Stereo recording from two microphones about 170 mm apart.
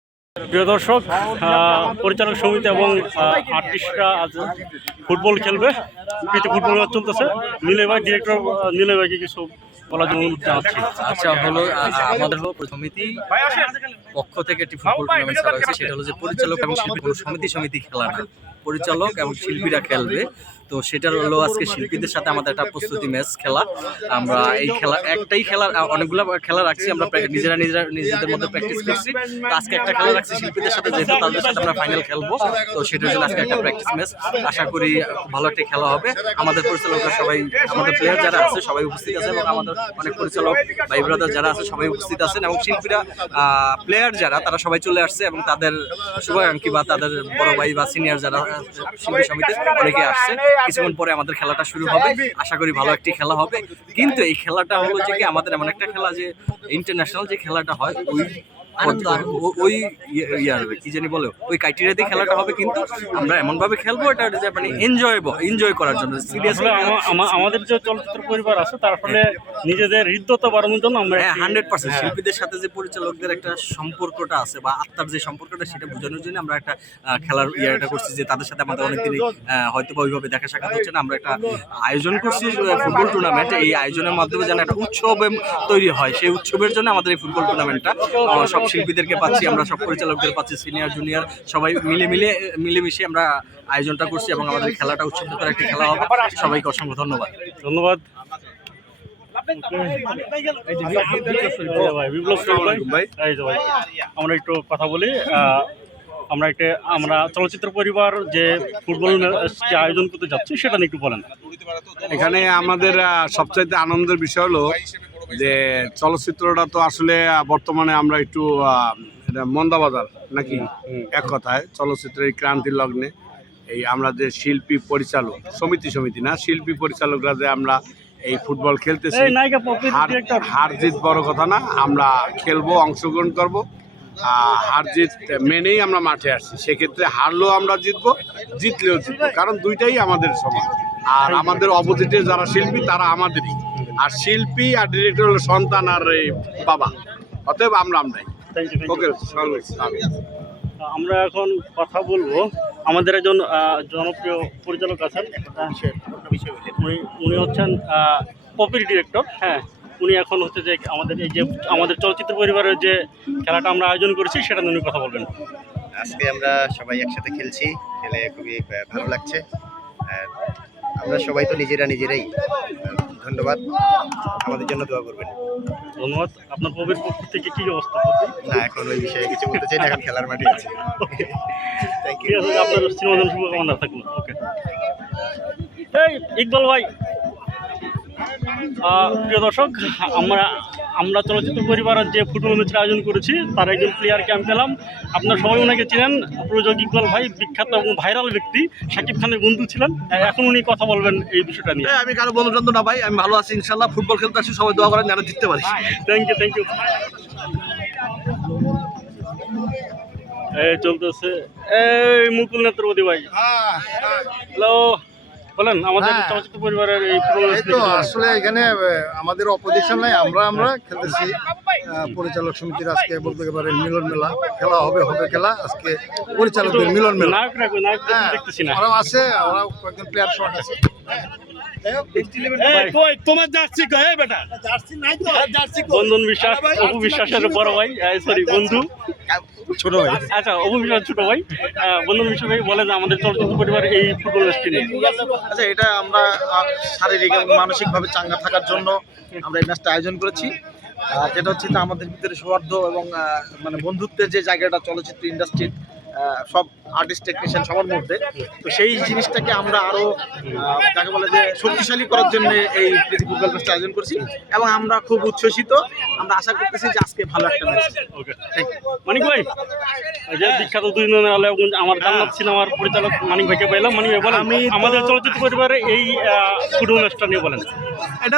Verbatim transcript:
প্রিয় দর্শক, পরিচালক সমিতি এবং আর্টিস্টরা আজ ফুটবল খেলবে। প্রীতি ফুটবল চলতেছে। নীলে ভাই, ডিরেক্টর নীলে ভাইকে কিছু বলার জন্য অনুরোধ জানাচ্ছি। আচ্ছা, হলো আমাদের হলো সমিতি পক্ষ থেকে একটি ফুটবল টুর্নামেন্ট করা হয়েছে। সেটা হলো যে পরিচালক এবং শিল্পী কোনো সমিতি সমিতি খেলা না, পরিচালক এবং শিল্পীরা খেলবে। তো সেটার হলো আজকে শিল্পীদের সাথে আমাদের একটা প্রস্তুতি ম্যাচ খেলা। আমরা এই খেলা একটাই খেলা, অনেকগুলো খেলা রাখছি। আমরা নিজেরা নিজেরা নিজেদের মধ্যে প্র্যাকটিস করছি। তো আজকে একটা খেলা রাখছি শিল্পীদের সাথে, যেহেতু তাদের সাথে আমরা ফাইনাল খেলবো। তো সেটার জন্য আজকে একটা প্র্যাকটিস ম্যাচ। আশা করি ভালো একটা খেলা হবে। আমাদের পরিচালকরা সবাই, আমাদের প্লেয়ার যারা আছে সবাই উপস্থিত আছে এবং আমাদের অনেক পরিচালক ভাই ব্রাদার যারা আছে সবাই উপস্থিত আছেন এবং শিল্পীরা প্লেয়ার যারা তারা সবাই চলে আসছে এবং তাদের শুভাকাঙ্ক্ষী বা তাদের বড় ভাই বা সিনিয়র যারা শিল্পী সমিতির অনেকে আসছে। কিছুক্ষণ পরে আমাদের খেলাটা শুরু হবে। আশা করি ভালো একটি খেলা হবে। কিন্তু এই খেলাটা হলো যে কি আমাদের এমন একটা খেলা যে ইন্টারন্যাশনাল যে খেলাটা হয় ওই ওই ইয়ার কি জানি বলে ওই ক্রাইটেরিয়া দিয়ে খেলাটা হবে। কিন্তু আমরা এমনভাবে খেলবো এটা যে মানে এনজয় এনজয় করার জন্য। সিরিয়াসলি আমাদের যে চলচ্চিত্র পরিবার আছে তার ফলে নিজেদের হৃদ্যতা বাড়ানোর জন্য আমরা হান্ড্রেড পার্সেন্ট শিল্পীদের সাথে যে পরিচালকদের একটা সম্পর্কটা আছে বা আত্মার যে সম্পর্কটা সেটা বোঝানোর জন্য আমরা একটা খেলার ইয়ারটা করছি। যে তাদের সাথে আমাদের অনেকদিনই হয়তো বা ওইভাবে দেখা সাক্ষাৎ হচ্ছে না। আমরা একটা আয়োজন করছি ফুটবল টুর্নামেন্ট। এই আয়োজনের মাধ্যমে যেন একটা উৎসব তৈরি হয়, সেই উৎসবের জন্য আমাদের এই ফুটবল টুর্নামেন্টটা। সব শিল্পীদেরকে পাচ্ছি, আমরা সব পরিচালকদের পাচ্ছি, সিনিয়র জুনিয়র সবাই মিলে মিলে মিলেমিশে আমরা আয়োজনটা করছি এবং আমাদের খেলাটা উৎসবমুখর একটি খেলা হবে। সবাইকে অসংখ্য ধন্যবাদ ধন্যবাদ আমরা একটু কথা বলি। আমরা একটা আমরা চলচ্চিত্র পরিবার যে ফুটবল ম্যাচটি আয়োজন করতে যাচ্ছি সেটা নিয়ে একটু বলেন। এখানে আমাদের সবচাইতে আনন্দের বিষয় হলো যে চলচ্চিত্রটা তো আসলে বর্তমানে আমরা একটু মন্দাবাজার নাকি এক কথায় চলচ্চিত্রের ক্রান্তির লগ্নে এই আমরা যে শিল্পী পরিচালক সমিতি সমিতি না শিল্পী পরিচালকরা যে আমরা এই ফুটবল খেলতেছি, হার জিত বড় কথা না, আমরা খেলবো, অংশগ্রহণ করব। হার জিত মেনেই আমরা মাঠে আসছি। সেক্ষেত্রে হারলেও আমরা জিতবো, জিতলেও জিতবো, কারণ দুইটাই আমাদের সমান। আর আমাদের অপোজিটে যারা শিল্পী তারা আমাদেরই। আর শিল্পী আর ডিরেক্টর হলো সন্তান আর বাবা, অতএব আমরা আমরাই। ওকে, আমরা এখন কথা বলবো। আমাদের একজন জনপ্রিয় পরিচালক আছেন, উনি উনি হচ্ছেন পপির ডিরেক্টর। হ্যাঁ, উনি এখন হচ্ছে যে আমাদের এই যে আমাদের চলচ্চিত্র পরিবারের যে খেলাটা আমরা আয়োজন করেছি সেটা নিয়ে উনি কথা বলবেন। আজকে আমরা সবাই একসাথে খেলছি, খেলে খুবই ভালো লাগছে। আমরা সবাই তো নিজেরা নিজেরাই। ধন্যবাদ, আমাদের জন্য দোয়া করবেন। ধন্যবাদ। আপনার পবির পক্ষ থেকে কী অবস্থা? না, এখন ওই বিষয়ে কিছু বলতে চাই না, এখন খেলার মাঠে আছে। Thank you. আপনার সিনেমা জন্য শুভকামনা থাকলো। ওকে, এই ইকবাল ভাই। প্রিয় দর্শক, আমরা আমরা চলচ্চিত্র পরিবারের যে ফুটবল ম্যাচের আয়োজন করেছি তার একজন প্লেয়ারকে আমি পেলাম। আপনার সবাই ওনাকে চিনেন, প্রযোজক ইকবাল ভাই, বিখ্যাত এবং ভাইরাল ব্যক্তি, শাকিব খানের বন্ধু ছিলেন। এখন উনি কথা বলবেন এই বিষয়টা নিয়ে। আমি কারো বন্ধু বান্ধব না ভাই, আমি ভালো আছি ইনশাল্লাহ। ফুটবল খেলতে আসছি, সবাই দোয়া করেন যেন জিততে পারি। থ্যাংক ইউ থ্যাংক ইউ এই চলতেছে এই মুকুল নেত্রপতি ভাই। হ্যালো, বলেন আমাদের চলচ্চিত্র পরিবারের এই আসলে এখানে আমাদের অপোজিশন নাই, আমরা আমরা খেলতেছি। পরিচালক সমিতির আজকে বলতে পারেন মিলন মেলা খেলা হবে হবে খেলা আজকে পরিচালকদের মিলন মেলা। ওরাও আছে, ওরাও কয়েকজন প্লেয়ার শর্ট আছে। তোমার জার্সি কই বেটা? জার্সি নাই তো। বন্ধন বিশ্বাস, অপু বিশ্বাসের বড় ভাই, সরি বন্ধু, ছোট ভাই। আচ্ছা, অপু বিশ্বাস ছোট ভাই। বন্ধন বিশ্বাস ভাই বলে যে আমাদের চলচ্চিত্র পরিবার এই ফুটবল ম্যাচটি নিয়ে। আচ্ছা, এটা আমরা শারীরিক এবং মানসিকভাবে চাঙ্গা থাকার জন্য আমরা এই ম্যাচটা আয়োজন করেছি। যেটা হচ্ছে যে আমাদের ভিতরে সৌহার্দ্য এবং মানে বন্ধুত্বের যে জায়গাটা চলচ্চিত্র ইন্ডাস্ট্রির সব আর্টিস্ট টেকনিশিয়ান সবার মধ্যে, তো সেই জিনিসটাকে আমরা আরও যাকে বলে যে শক্তিশালী করার জন্য এই প্রীতি ফুটবল ম্যাচটা আয়োজন করছি এবং আমরা খুব উচ্ছ্বসিত। আমরা আশা করতেছি যে আজকে ভালো একটা ম্যাচ। Okay, thank you. মানিক ভাই, যে বিখ্যাত দুই দিনের আলো আমার জান্নাত সিনেমার পরিচালক মানিক ভাইকে পাইলাম। মানিক ভাই বলেন আমাদের চলচ্চিত্র পরিবারে এই ফুটবল ম্যাচটা নিয়ে বলেন। এটা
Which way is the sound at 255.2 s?
20° left (ahead or behind).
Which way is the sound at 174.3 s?
10° left (ahead or behind).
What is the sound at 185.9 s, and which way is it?
Speech, centre (ahead or behind).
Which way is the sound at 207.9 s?
45° left (ahead or behind).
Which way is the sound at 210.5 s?
Centre (ahead or behind).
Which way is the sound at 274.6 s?
5° right (ahead or behind).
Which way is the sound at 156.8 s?
20° right (ahead or behind).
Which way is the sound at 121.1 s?
25° left (ahead or behind).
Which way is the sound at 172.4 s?
5° right (ahead or behind).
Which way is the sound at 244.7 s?
85° left.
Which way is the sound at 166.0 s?
15° left (ahead or behind).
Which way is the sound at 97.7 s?
10° right (ahead or behind).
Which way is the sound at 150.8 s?
5° left (ahead or behind).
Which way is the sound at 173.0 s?
15° left (ahead or behind).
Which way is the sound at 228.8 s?
30° left (ahead or behind).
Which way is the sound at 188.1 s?
90° left.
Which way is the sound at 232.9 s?
90° left.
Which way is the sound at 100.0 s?
50° left (ahead or behind).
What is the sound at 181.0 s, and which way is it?
A man's voice, centre (ahead or behind).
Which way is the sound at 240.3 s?
5° right (ahead or behind).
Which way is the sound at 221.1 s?
15° right (ahead or behind).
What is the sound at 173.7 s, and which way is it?
A man's voice, centre (ahead or behind).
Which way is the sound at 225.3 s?
20° left (ahead or behind).